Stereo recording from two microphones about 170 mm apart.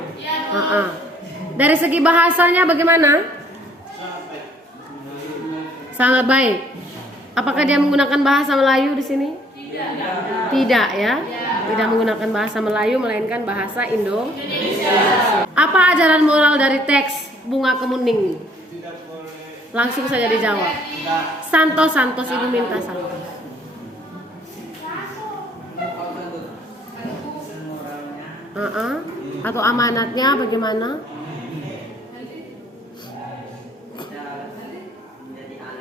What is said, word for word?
Uh-uh. Dari segi bahasanya bagaimana? Sangat baik. Apakah dia menggunakan bahasa Melayu di sini? Tidak. Tidak ya. Tidak menggunakan bahasa Melayu melainkan bahasa Indonesia. Apa ajaran moral dari teks Bunga Kemuning? Langsung saja dijawab. Santos, Santos, Ibu minta Santos. Uh-uh. Atau amanatnya bagaimana?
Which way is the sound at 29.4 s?
15° left (ahead or behind).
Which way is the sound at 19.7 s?
10° right (ahead or behind).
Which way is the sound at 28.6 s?
Centre (ahead or behind).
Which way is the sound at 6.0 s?
10° right (ahead or behind).